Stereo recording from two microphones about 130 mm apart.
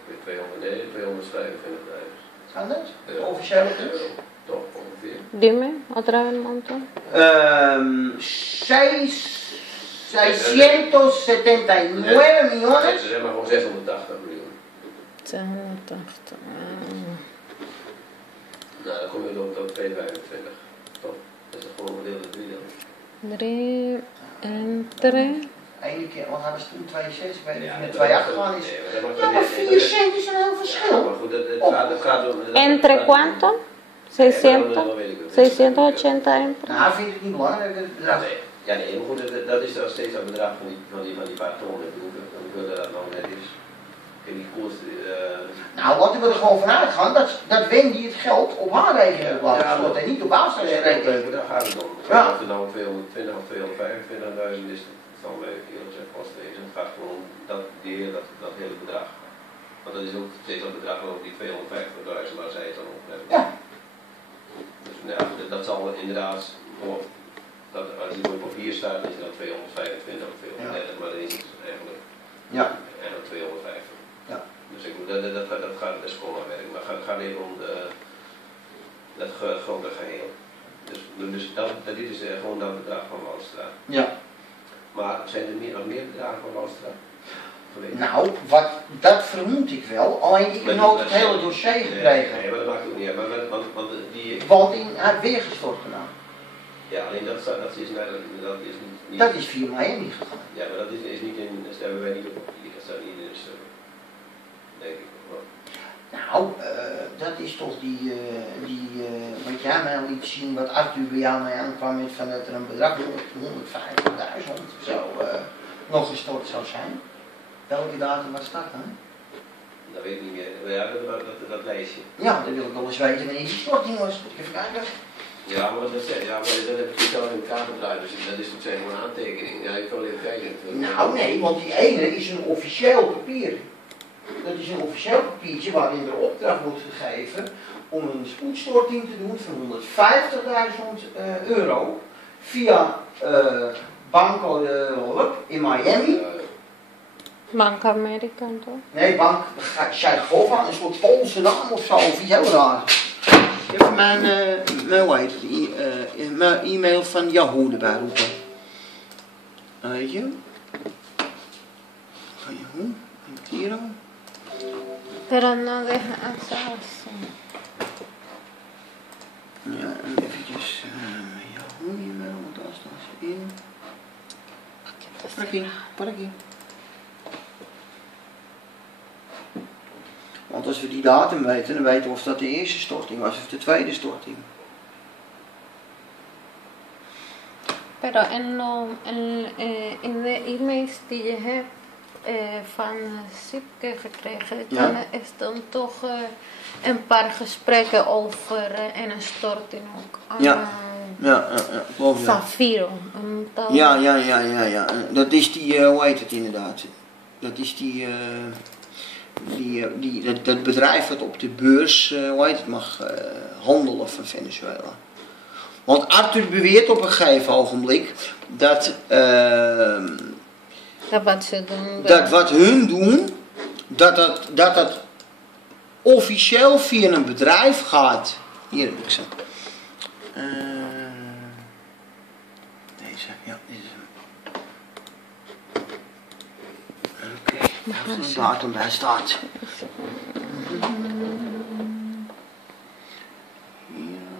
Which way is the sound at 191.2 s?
30° left (ahead or behind).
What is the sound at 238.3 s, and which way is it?
Speech, 20° left (ahead or behind).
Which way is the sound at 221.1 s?
90° left.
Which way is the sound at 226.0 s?
75° left (ahead or behind).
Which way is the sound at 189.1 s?
60° left (ahead or behind).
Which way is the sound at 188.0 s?
70° left (ahead or behind).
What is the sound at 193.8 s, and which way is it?
Speech, 65° left (ahead or behind).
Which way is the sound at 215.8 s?
70° left (ahead or behind).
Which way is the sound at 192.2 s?
45° left (ahead or behind).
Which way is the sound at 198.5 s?
75° left (ahead or behind).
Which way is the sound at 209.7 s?
80° left.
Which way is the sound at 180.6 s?
55° left (ahead or behind).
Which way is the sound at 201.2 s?
50° left (ahead or behind).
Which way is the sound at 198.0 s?
30° left (ahead or behind).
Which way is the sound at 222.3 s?
65° left (ahead or behind).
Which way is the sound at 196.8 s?
65° left (ahead or behind).